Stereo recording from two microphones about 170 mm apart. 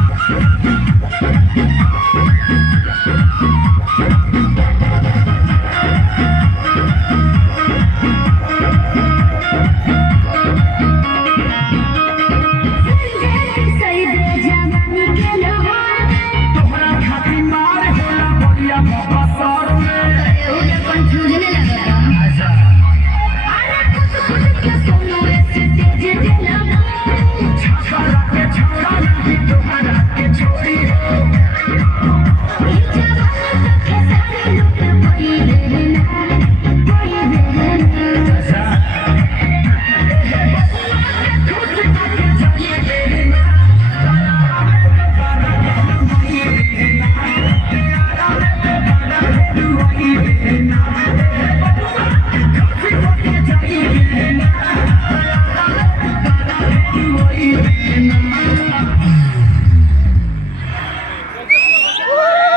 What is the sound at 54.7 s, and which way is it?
Music, 40° left (ahead or behind).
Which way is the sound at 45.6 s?
40° left (ahead or behind).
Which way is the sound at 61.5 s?
90° left.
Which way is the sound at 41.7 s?
35° left (ahead or behind).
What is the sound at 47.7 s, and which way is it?
Music, 40° left (ahead or behind).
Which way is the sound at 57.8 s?
70° left (ahead or behind).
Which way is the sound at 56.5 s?
35° left (ahead or behind).